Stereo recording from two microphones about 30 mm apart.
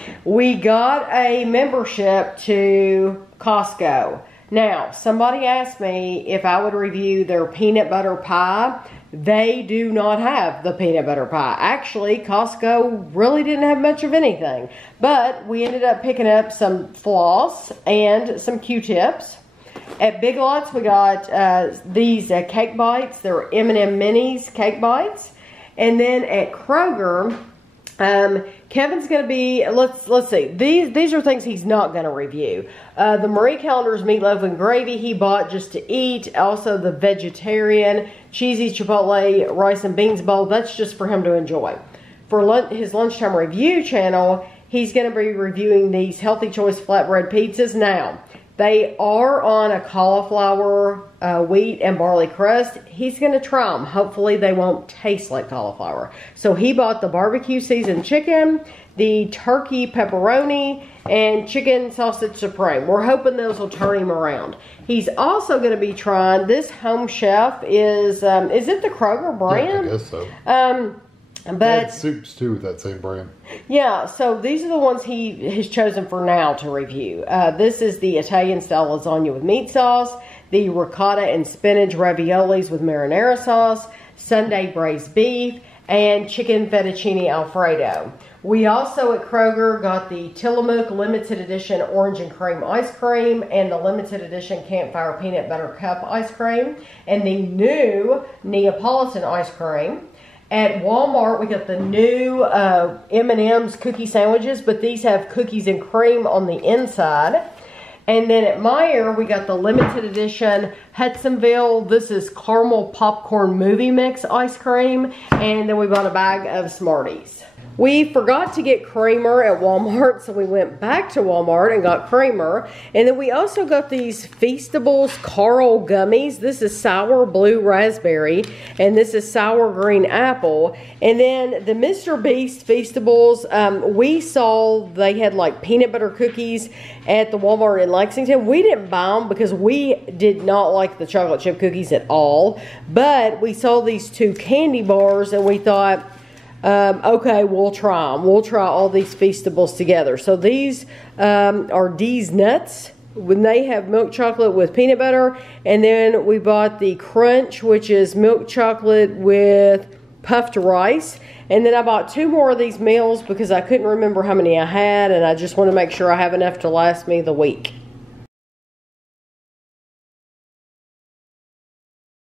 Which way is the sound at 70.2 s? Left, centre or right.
Left.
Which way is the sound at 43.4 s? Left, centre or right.
Left.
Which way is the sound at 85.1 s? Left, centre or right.
Left.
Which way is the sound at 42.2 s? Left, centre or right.
Left.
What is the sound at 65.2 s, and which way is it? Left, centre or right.
Speech, left.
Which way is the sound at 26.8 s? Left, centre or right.
Left.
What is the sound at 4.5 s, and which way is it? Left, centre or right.
A woman's voice, left.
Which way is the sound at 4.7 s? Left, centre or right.
Left.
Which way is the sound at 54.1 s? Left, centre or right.
Left.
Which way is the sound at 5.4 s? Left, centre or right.
Left.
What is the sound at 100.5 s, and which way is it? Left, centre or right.
A woman's voice, left.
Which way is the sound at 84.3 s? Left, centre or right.
Left.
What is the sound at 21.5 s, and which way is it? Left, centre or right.
A woman's voice, left.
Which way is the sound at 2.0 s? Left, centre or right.
Left.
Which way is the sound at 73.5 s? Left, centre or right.
Left.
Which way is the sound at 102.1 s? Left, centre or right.
Centre.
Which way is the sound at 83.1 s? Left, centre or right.
Left.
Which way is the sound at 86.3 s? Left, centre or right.
Left.